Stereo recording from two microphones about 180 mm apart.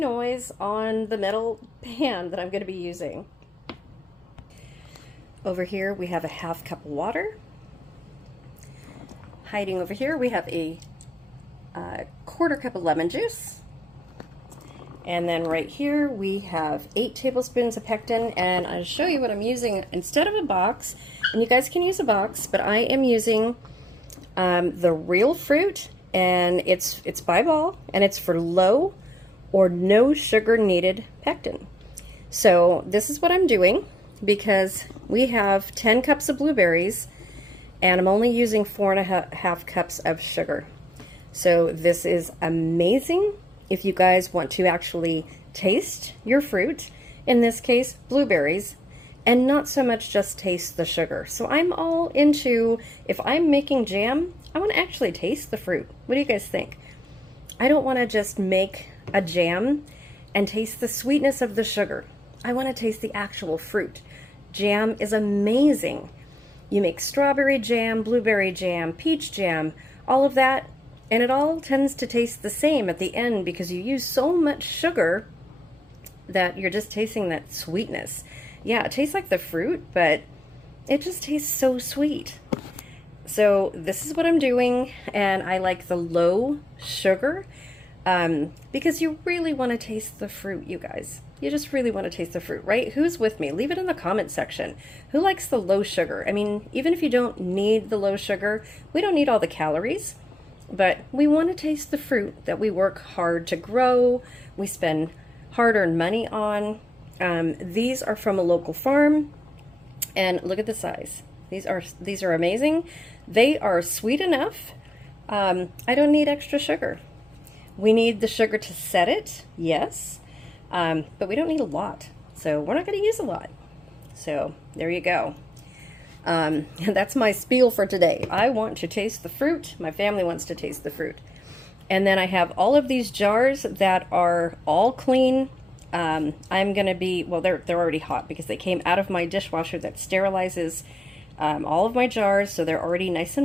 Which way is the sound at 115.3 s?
15° right (ahead or behind).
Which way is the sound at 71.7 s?
10° right (ahead or behind).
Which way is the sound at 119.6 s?
Centre (ahead or behind).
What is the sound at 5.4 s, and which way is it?
Speech, 15° right (ahead or behind).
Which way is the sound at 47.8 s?
15° right (ahead or behind).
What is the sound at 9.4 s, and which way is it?
Speech, 5° right (ahead or behind).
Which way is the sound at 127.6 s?
25° right (ahead or behind).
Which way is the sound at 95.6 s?
5° right (ahead or behind).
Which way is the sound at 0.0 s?
10° left (ahead or behind).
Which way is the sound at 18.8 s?
50° right (ahead or behind).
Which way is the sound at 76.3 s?
10° right (ahead or behind).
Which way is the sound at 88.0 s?
10° right (ahead or behind).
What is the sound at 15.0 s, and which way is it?
Speech, 5° right (ahead or behind).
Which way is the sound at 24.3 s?
15° right (ahead or behind).